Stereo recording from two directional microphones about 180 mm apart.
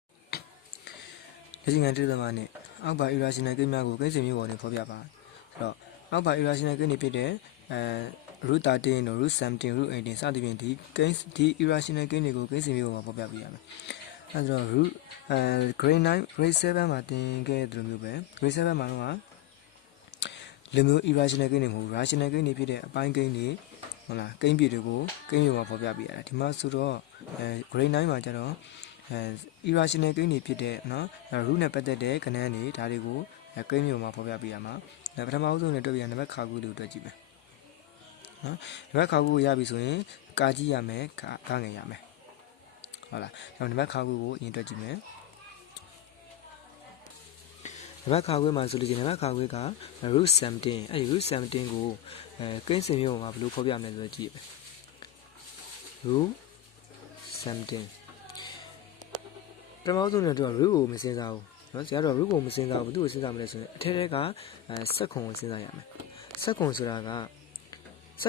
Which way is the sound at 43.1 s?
70° left (ahead or behind).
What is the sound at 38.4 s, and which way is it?
Speech, 70° left (ahead or behind).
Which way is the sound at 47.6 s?
40° left (ahead or behind).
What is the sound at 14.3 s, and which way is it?
Speech, 70° left (ahead or behind).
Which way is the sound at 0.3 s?
60° left (ahead or behind).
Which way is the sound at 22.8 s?
70° left (ahead or behind).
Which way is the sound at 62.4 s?
30° left (ahead or behind).